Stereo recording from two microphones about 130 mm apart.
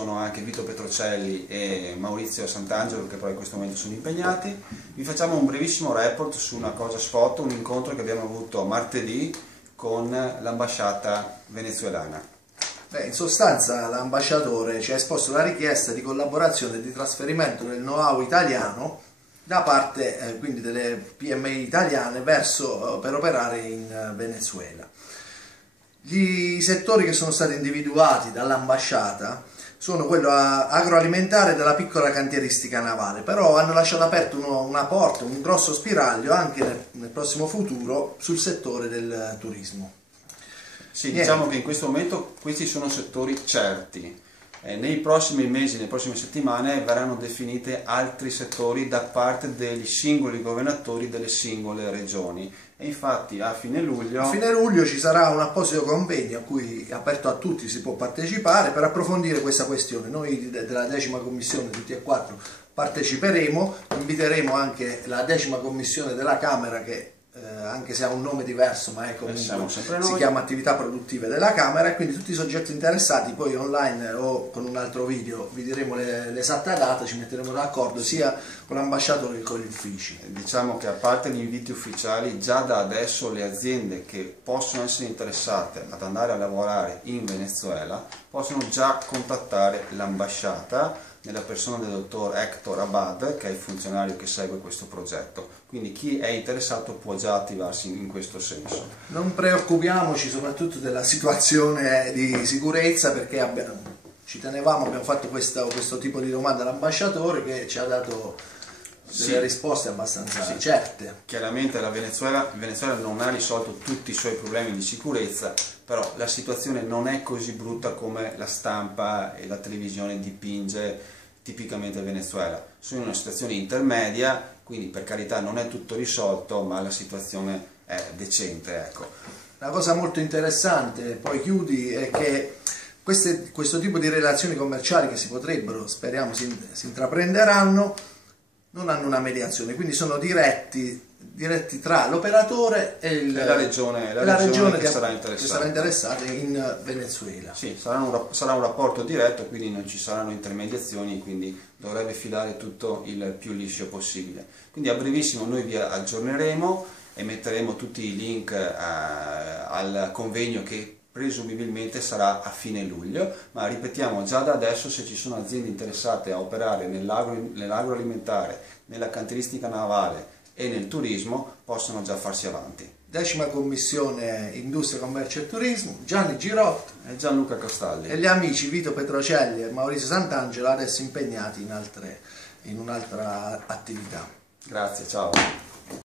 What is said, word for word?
Sono anche Vito Petrocelli e Maurizio Sant'Angelo, che però in questo momento sono impegnati. Vi facciamo un brevissimo report su una cosa sfoto, un incontro che abbiamo avuto martedì con l'ambasciata venezuelana. Beh, in sostanza l'ambasciatore ci ha esposto la richiesta di collaborazione e di trasferimento del know-how italiano da parte eh, quindi delle P M I italiane verso, per operare in uh, Venezuela. Gli settori che sono stati individuati dall'ambasciata sono quello agroalimentare e della piccola cantieristica navale, però hanno lasciato aperto uno, una porta, un grosso spiraglio anche nel, nel prossimo futuro sul settore del turismo. Sì, Niente. Diciamo che in questo momento questi sono settori certi. Eh, nei prossimi mesi, nelle prossime settimane verranno definite altri settori da parte degli singoli governatori delle singole regioni. E infatti a fine luglio... A fine luglio ci sarà un apposito convegno a cui è aperto a tutti, si può partecipare per approfondire questa questione. Noi della decima commissione, tutti e quattro, parteciperemo, inviteremo anche la decima commissione della Camera che... Eh, anche se ha un nome diverso, ma è comunque, si chiama attività produttive della Camera, e quindi tutti i soggetti interessati poi online o con un altro video vi diremo l'esatta data, ci metteremo d'accordo sia con l'ambasciatore che con gli uffici. Diciamo che a parte gli inviti ufficiali, già da adesso le aziende che possono essere interessate ad andare a lavorare in Venezuela possono già contattare l'ambasciata nella persona del dottor Hector Abad, che è il funzionario che segue questo progetto. Quindi chi è interessato può già attivarsi in questo senso. Non preoccupiamoci soprattutto della situazione di sicurezza, perché abbiamo, ci tenevamo, abbiamo fatto questo, questo tipo di domanda all'ambasciatore che ci ha dato delle sì. risposte abbastanza sì. certe. Chiaramente la Venezuela, il Venezuela non ha risolto tutti i suoi problemi di sicurezza, però la situazione non è così brutta come la stampa e la televisione dipinge tipicamente il Venezuela. Sono in una situazione intermedia, quindi per carità non è tutto risolto, ma la situazione è decente, ecco. Una cosa molto interessante, poi chiudi, è che queste, questo tipo di relazioni commerciali che si potrebbero, speriamo si, si intraprenderanno, non hanno una mediazione, quindi sono diretti, diretti tra l'operatore e, il, e la regione, la la regione, regione che, che, sarà che sarà interessata in Venezuela. Sì, sarà un, sarà un rapporto diretto, quindi non ci saranno intermediazioni, quindi dovrebbe filare tutto il più liscio possibile. Quindi a brevissimo noi vi aggiorneremo e metteremo tutti i link a, al convegno che presumibilmente sarà a fine luglio, ma ripetiamo già da adesso, se ci sono aziende interessate a operare nell'agroalimentare, nella cantieristica navale e nel turismo, possono già farsi avanti. Decima commissione Industria, Commercio e Turismo, Gianni Girotto e Gianluca Costalli e gli amici Vito Petrocelli e Maurizio Sant'Angelo, adesso impegnati in, altre, in un'altra attività. Grazie, ciao.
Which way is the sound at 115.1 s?
20° right (ahead or behind).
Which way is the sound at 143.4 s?
15° right (ahead or behind).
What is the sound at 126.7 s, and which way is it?
Speech, 15° right (ahead or behind).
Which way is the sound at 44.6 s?
20° right (ahead or behind).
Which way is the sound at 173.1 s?
5° left (ahead or behind).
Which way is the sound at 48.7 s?
20° right (ahead or behind).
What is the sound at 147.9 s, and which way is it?
Speech, 15° right (ahead or behind).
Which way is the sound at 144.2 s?
5° left (ahead or behind).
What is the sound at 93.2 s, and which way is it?
Speech, 15° right (ahead or behind).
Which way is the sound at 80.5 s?
15° right (ahead or behind).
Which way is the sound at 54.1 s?
5° left (ahead or behind).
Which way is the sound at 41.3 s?
15° right (ahead or behind).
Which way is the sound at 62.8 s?
10° left (ahead or behind).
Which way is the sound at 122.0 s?
15° right (ahead or behind).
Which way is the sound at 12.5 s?
5° left (ahead or behind).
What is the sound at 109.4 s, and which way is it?
Speech, centre (ahead or behind).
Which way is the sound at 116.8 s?
15° right (ahead or behind).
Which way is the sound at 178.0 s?
5° left (ahead or behind).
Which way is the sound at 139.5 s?
5° left (ahead or behind).